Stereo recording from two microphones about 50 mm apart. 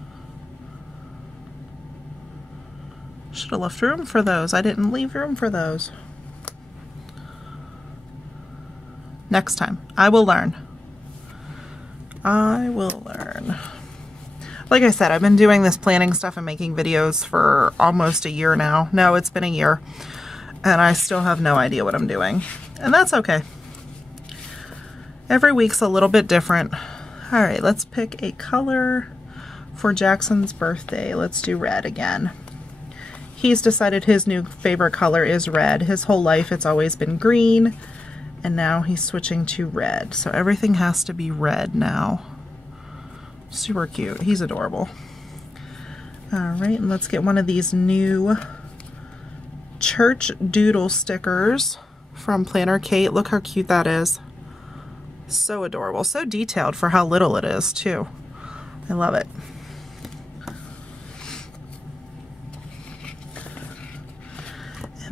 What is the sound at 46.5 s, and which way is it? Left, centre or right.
Speech, left.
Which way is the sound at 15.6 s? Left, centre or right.
Centre.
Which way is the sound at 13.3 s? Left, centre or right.
Left.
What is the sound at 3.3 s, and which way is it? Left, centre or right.
Speech, centre.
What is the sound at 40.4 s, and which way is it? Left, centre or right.
Speech, centre.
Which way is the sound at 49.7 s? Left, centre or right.
Centre.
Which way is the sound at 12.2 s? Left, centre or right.
Right.